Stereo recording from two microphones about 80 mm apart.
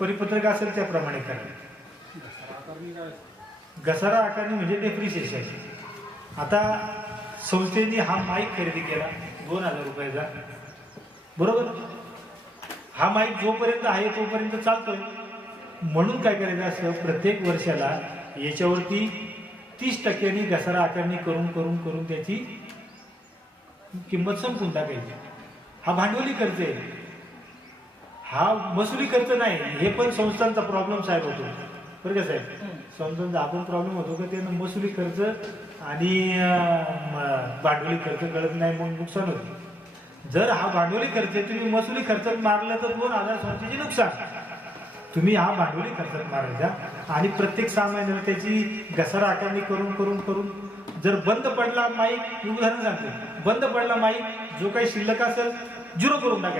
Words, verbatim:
परिपत्रक असेल त्याप्रमाणे करा. घसारा आकारणी म्हणजे डेप्रिसिएशन. आता संस्थेने हा माईक खरेदी केला दोन हजार रुपयाचा, बरोबर. हा माईक जोपर्यंत आहे तोपर्यंत चालतोय. म्हणून काय करायचं असं प्रत्येक वर्षाला याच्यावरती तीस टक्क्यांनी घसारा आकारणी करून करून करून त्याची किंमत संपून टाकायची. हा भांडवली खर्च आहे, हा वसुली खर्च नाही. हे पण संस्थांचा प्रॉब्लेम साहेब होतो बरं का साहेब. संस्थांचा आपण प्रॉब्लेम होतो का ते वसुली खर्च आणि भांडवली खर्च कळत नाही, मग नुकसान होते. जर हा भांडवली खर्च तुम्ही वसुली खर्चात मारला तर दोन हजार संस्थेचे नुकसान. तुम्ही हा भांडवली खर्चात मारायचा आणि प्रत्येक सहा महिन्याला त्याची घसारा आकारणी करून करून करून जर बंद पडला माईक, उदाहरण सांगते, बंद पडला माईक, जो काही शिल्लक असेल झिरो करून टाकायचा.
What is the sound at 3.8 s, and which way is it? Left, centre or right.
A man's voice, right.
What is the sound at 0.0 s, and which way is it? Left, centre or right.
A man's voice, right.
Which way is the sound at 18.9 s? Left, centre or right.
Right.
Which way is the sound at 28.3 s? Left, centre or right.
Right.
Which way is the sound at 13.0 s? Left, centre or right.
Right.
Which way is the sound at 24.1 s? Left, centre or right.
Centre.